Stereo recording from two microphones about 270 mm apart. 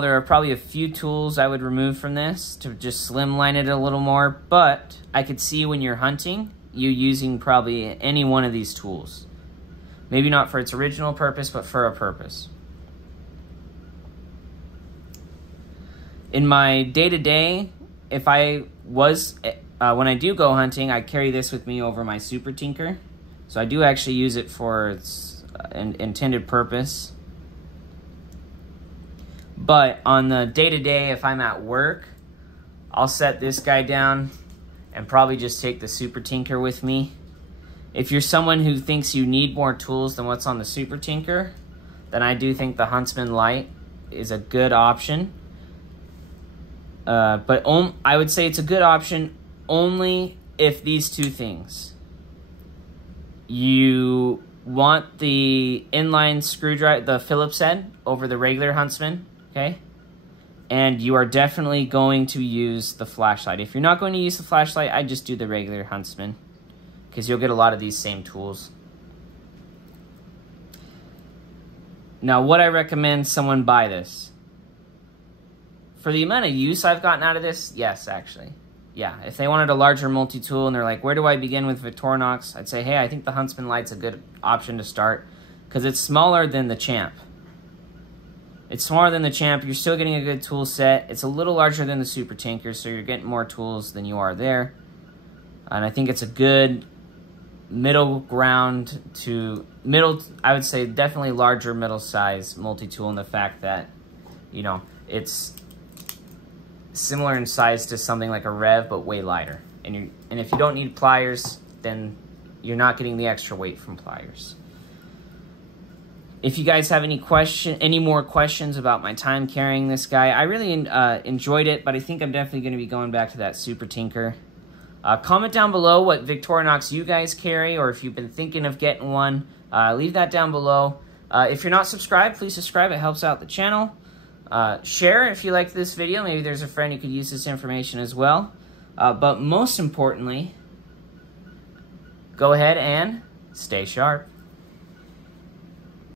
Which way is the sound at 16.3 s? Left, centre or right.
Centre.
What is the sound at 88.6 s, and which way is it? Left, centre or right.
Speech, centre.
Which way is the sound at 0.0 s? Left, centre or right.
Centre.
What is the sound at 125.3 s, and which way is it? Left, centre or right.
Speech, centre.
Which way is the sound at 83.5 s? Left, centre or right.
Centre.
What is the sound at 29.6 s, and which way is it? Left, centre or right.
Speech, centre.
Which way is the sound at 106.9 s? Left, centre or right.
Centre.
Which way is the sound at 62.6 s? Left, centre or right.
Centre.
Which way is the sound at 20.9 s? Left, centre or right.
Centre.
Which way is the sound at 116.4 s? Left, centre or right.
Centre.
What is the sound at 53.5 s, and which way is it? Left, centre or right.
Speech, centre.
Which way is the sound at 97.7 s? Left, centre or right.
Centre.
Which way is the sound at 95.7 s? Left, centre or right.
Centre.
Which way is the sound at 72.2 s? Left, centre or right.
Centre.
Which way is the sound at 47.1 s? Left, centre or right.
Centre.